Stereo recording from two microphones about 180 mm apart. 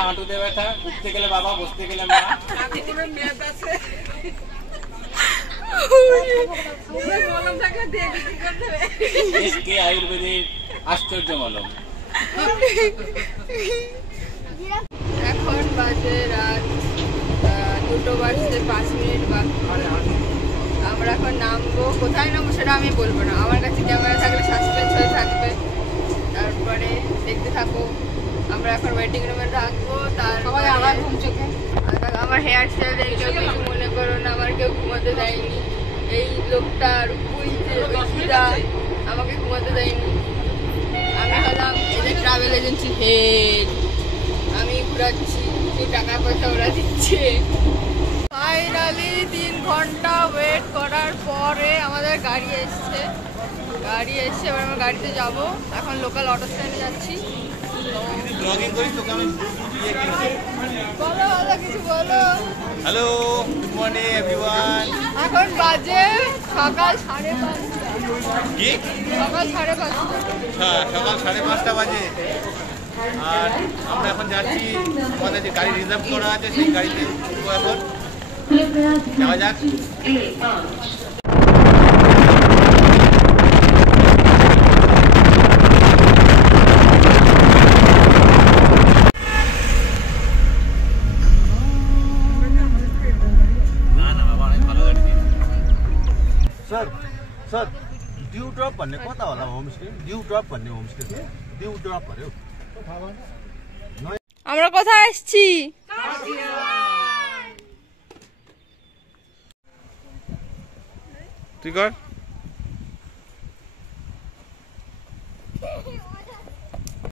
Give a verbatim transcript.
হাঁটুতে ব্যথা, উঠতে গেলে বাবা, বসতে গেলে মা। এসকে আয়ুর্বেদের আশ্চর্য মলম। এখন বাজে রাত দুটো বাজতে পাঁচ মিনিট বাকি। আমরা এখন নামবো, কোথায় নামবো সেটা আমি বলবো না, আমার কাছে ক্যামেরা থাকলে সাসপেন্স হয়ে থাকবে। তারপরে দেখতে থাকো। আমরা এখন ওয়েটিং রুমে থাকবো। তারপরে আবার ঘুম চোখে আমার হেয়ার স্টাইল দেখে কিছু মনে করো না, আমার কেউ ঘুমাতে দেয়নি। এই লোকটার আমাকে ঘুমাতে দেয়নি। আমি হলাম এদের ট্রাভেল এজেন্সি হেড, আমি ঘুরাচ্ছি, কিছু টাকা পয়সা ওরা দিচ্ছে। ফাইনালি তিন ঘন্টা ওয়েট করার পরে আমাদের গাড়ি এসছে। গাড়ি এসছে, এবার আমরা গাড়িতে যাব। এখন লোকাল অটো স্ট্যান্ডে যাচ্ছি। বলো বলো কিছু বলো। Hello, good morning everyone. এখন বাজে সকাল সাড়ে পাঁচটা। কি সকাল সাড়ে পাঁচটা? হ্যাঁ, সকাল সাড়ে পাঁচটা বাজে। আর আমরা এখন যাচ্ছি, আমাদের যে গাড়ি রিজার্ভ করা আছে সেই গাড়িতে এখন যাওয়া যাক। सर सर ड्यू ड्रप भन्ने कता होला होमस्टे? ड्यू ड्रप भन्ने होमस्टे छ, ड्यू ड्रप भन्यो। আমরা কোথায় আসছি? তুই কর।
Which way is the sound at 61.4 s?
20° right (ahead or behind).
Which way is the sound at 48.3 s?
5° right (ahead or behind).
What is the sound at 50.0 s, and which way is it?
Boat, 5° right (ahead or behind).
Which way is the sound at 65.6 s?
5° right (ahead or behind).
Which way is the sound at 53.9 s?
5° right (ahead or behind).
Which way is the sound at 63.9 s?
15° left (ahead or behind).